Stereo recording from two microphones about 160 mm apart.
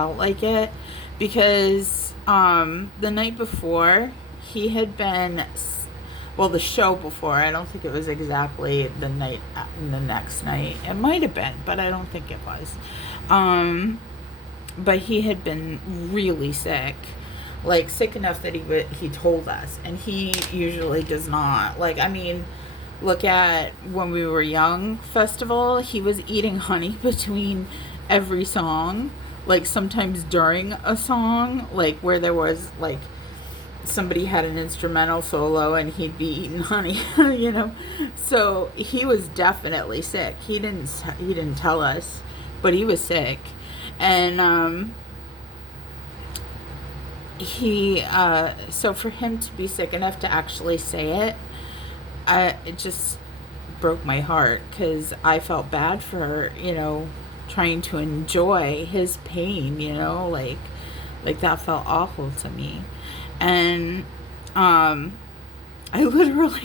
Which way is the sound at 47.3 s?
35° left (ahead or behind).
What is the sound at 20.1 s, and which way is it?
Speech, 50° left (ahead or behind).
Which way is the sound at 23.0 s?
35° left (ahead or behind).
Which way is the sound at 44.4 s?
30° left (ahead or behind).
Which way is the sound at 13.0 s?
40° left (ahead or behind).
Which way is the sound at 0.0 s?
40° left (ahead or behind).